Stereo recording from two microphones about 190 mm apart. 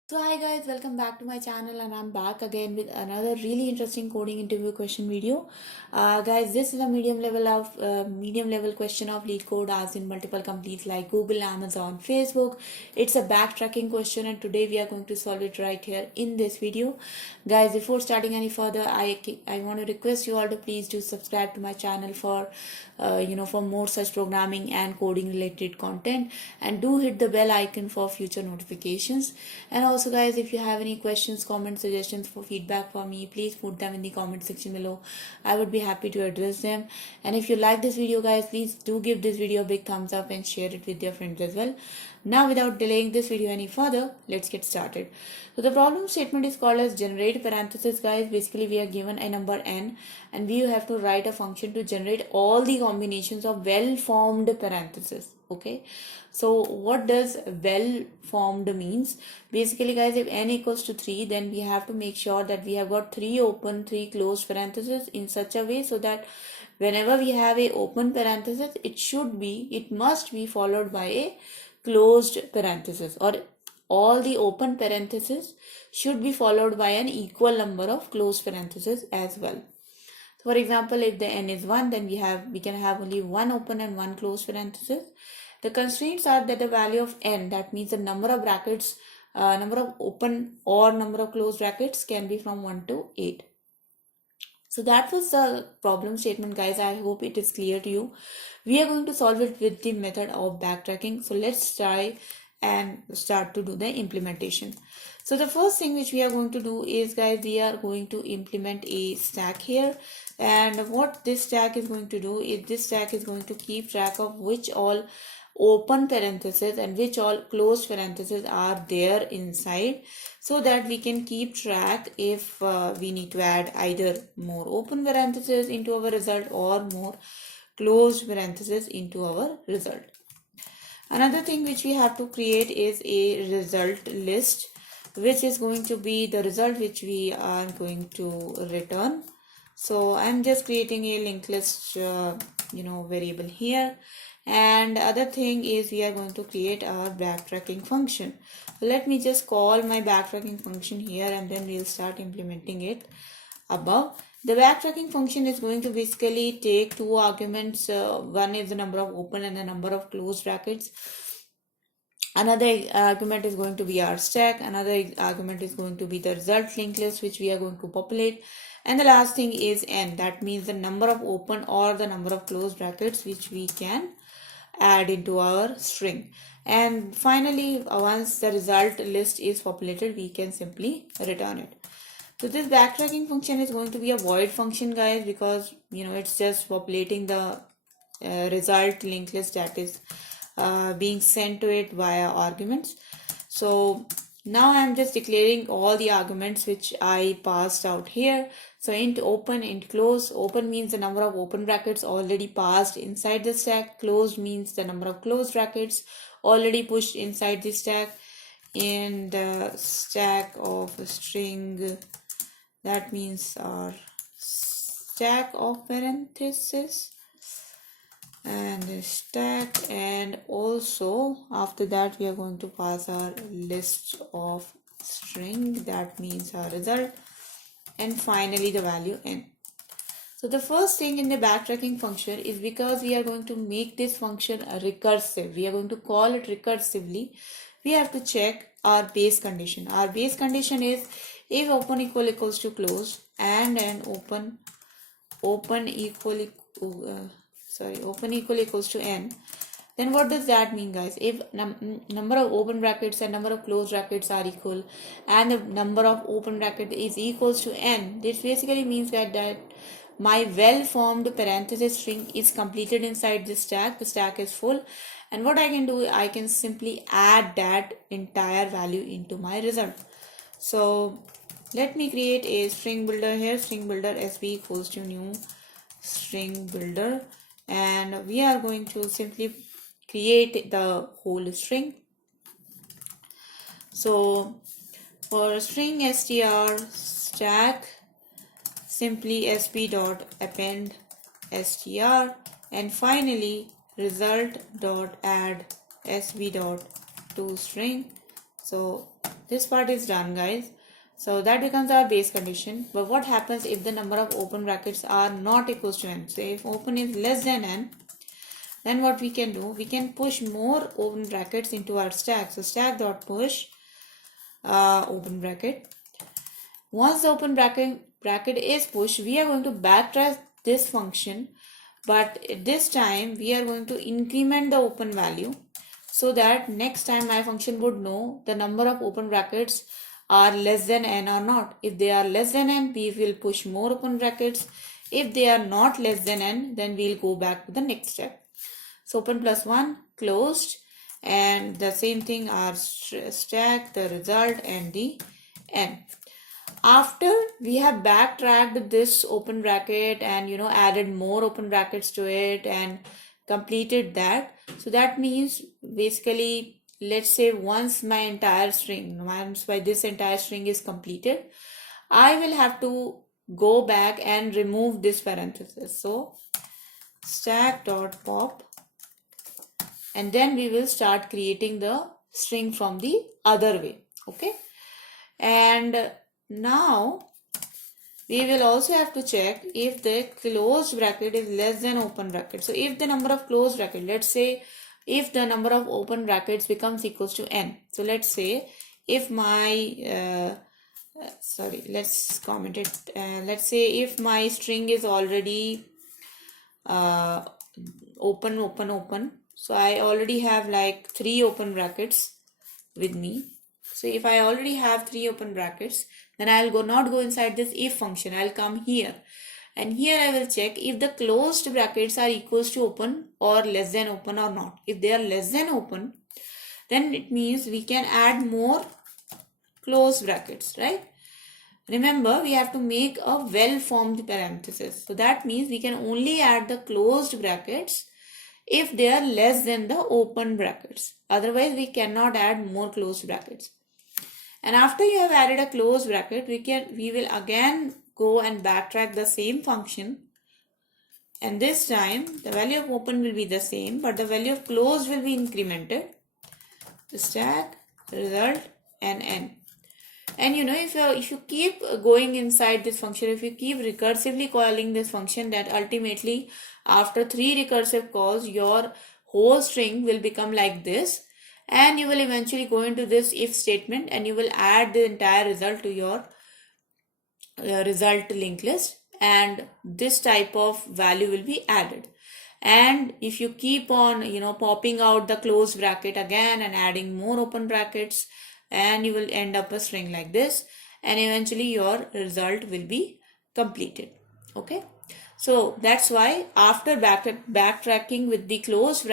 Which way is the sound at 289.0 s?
40° left (ahead or behind).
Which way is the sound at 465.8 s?
45° left (ahead or behind).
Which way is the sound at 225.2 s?
45° left (ahead or behind).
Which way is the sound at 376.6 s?
40° left (ahead or behind).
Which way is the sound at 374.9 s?
40° left (ahead or behind).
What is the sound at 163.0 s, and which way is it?
A woman's voice, 40° left (ahead or behind).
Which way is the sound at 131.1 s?
40° left (ahead or behind).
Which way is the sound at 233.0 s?
40° left (ahead or behind).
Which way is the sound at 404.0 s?
45° left (ahead or behind).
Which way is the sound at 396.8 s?
45° left (ahead or behind).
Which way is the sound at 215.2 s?
40° left (ahead or behind).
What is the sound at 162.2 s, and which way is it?
A woman's voice, 35° left (ahead or behind).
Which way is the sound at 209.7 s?
40° left (ahead or behind).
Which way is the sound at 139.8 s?
45° left (ahead or behind).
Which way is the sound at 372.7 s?
40° left (ahead or behind).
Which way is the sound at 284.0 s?
45° left (ahead or behind).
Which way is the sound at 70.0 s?
35° left (ahead or behind).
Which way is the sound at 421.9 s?
50° left (ahead or behind).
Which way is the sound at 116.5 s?
35° left (ahead or behind).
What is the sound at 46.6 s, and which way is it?
Speech, 40° left (ahead or behind).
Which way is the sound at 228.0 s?
40° left (ahead or behind).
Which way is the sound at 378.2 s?
40° left (ahead or behind).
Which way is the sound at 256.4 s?
40° left (ahead or behind).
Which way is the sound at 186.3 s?
40° left (ahead or behind).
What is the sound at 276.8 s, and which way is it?
Speech, 45° left (ahead or behind).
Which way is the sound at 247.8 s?
45° left (ahead or behind).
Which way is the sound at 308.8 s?
40° left (ahead or behind).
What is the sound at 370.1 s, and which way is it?
A woman's voice, 40° left (ahead or behind).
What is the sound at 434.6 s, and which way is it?
Speech, 45° left (ahead or behind).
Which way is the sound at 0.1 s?
40° left (ahead or behind).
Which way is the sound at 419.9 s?
50° left (ahead or behind).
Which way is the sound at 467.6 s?
45° left (ahead or behind).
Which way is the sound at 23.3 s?
40° left (ahead or behind).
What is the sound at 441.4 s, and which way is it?
Speech, 45° left (ahead or behind).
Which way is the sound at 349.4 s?
40° left (ahead or behind).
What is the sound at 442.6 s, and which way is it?
A woman's voice, 50° left (ahead or behind).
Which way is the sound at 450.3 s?
45° left (ahead or behind).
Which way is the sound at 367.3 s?
45° left (ahead or behind).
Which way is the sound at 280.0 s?
40° left (ahead or behind).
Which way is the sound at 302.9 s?
40° left (ahead or behind).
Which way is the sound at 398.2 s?
45° left (ahead or behind).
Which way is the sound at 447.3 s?
45° left (ahead or behind).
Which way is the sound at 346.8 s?
40° left (ahead or behind).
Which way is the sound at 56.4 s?
40° left (ahead or behind).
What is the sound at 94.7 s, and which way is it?
Speech, 35° left (ahead or behind).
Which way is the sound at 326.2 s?
40° left (ahead or behind).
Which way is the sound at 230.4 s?
40° left (ahead or behind).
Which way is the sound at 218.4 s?
45° left (ahead or behind).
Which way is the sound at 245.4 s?
40° left (ahead or behind).